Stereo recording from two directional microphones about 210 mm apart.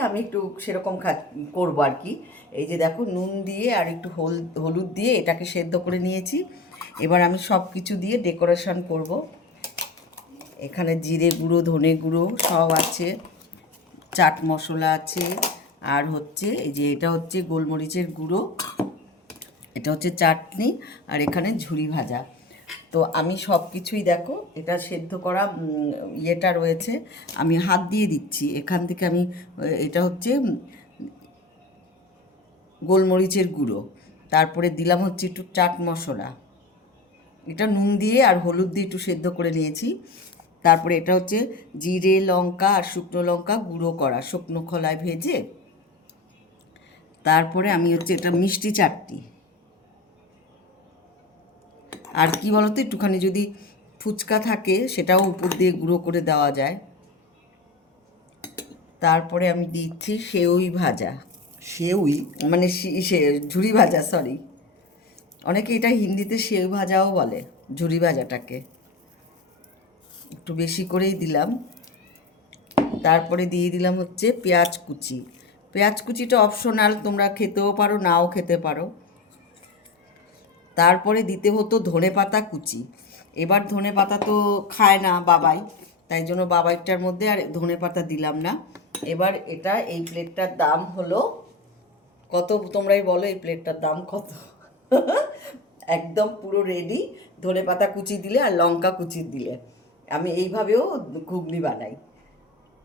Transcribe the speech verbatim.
আমি একটু সেরকম খা করবো আর কি। এই যে দেখো নুন দিয়ে আর একটু হল হলুদ দিয়ে এটাকে সেদ্ধ করে নিয়েছি। এবার আমি সব কিছু দিয়ে ডেকোরেশন করব। এখানে জিরে গুঁড়ো, ধনে গুঁড়ো সব আছে, চাট মশলা আছে, আর হচ্ছে এই যে এটা হচ্ছে গোলমরিচের গুঁড়ো, এটা হচ্ছে চাটনি, আর এখানে ঝুরি ভাজা। তো আমি সব কিছুই দেখো এটা সেদ্ধ করা ইয়েটা রয়েছে, আমি হাত দিয়ে দিচ্ছি এখান থেকে। আমি এটা হচ্ছে গোলমরিচের গুঁড়ো, তারপরে দিলাম হচ্ছে একটু চাট মশলা, এটা নুন দিয়ে আর হলুদ দিয়ে একটু সেদ্ধ করে নিয়েছি। তারপরে এটা হচ্ছে জিরে, লঙ্কা আর শুকনো লঙ্কা গুঁড়ো করা, শুকনো খোলায় ভেজে। তারপরে আমি হচ্ছে এটা মিষ্টি চাটনি। আর কি বলতো, একটুখানি যদি ফুচকা থাকে সেটাও উপর দিয়ে গুঁড়ো করে দেওয়া যায়। তারপরে আমি দিচ্ছি সেউই ভাজা, সেউই মানে সে ঝুরি ভাজা, সরি, অনেকে এটা হিন্দিতে সেউ ভাজাও বলে, ঝুরি ভাজাটাকে। একটু বেশি করেই দিলাম। তারপরে দিয়ে দিলাম হচ্ছে পেঁয়াজ কুচি। পেঁয়াজ কুচিটা অপশনাল, তোমরা খেতেও পারো নাও খেতে পারো। তারপরে দিতে হতো ধনে পাতা কুচি। এবার ধনে পাতা তো খায় না বাবাই, তাই জন্য বাবাইটার মধ্যে আর ধনে পাতা দিলাম না। এবার এটা এই প্লেটটার দাম হলো কত, তোমরাই বলো এই প্লেটটার দাম কত? একদম পুরো রেডি, ধনে পাতা কুচি দিলে আর লঙ্কা কুচি দিলে। আমি এইভাবেও ঘুগনি বানাই।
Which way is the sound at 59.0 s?
55° left (ahead or behind).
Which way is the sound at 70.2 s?
50° left (ahead or behind).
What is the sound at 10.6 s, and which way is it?
Speech, 50° left (ahead or behind).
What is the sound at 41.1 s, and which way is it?
Speech, 40° left (ahead or behind).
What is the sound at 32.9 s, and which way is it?
Speech, 45° left (ahead or behind).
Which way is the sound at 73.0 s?
55° left (ahead or behind).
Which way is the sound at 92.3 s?
50° left (ahead or behind).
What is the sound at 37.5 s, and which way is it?
Speech, 50° left (ahead or behind).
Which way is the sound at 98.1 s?
50° left (ahead or behind).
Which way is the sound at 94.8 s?
15° left (ahead or behind).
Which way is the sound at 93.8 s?
25° left (ahead or behind).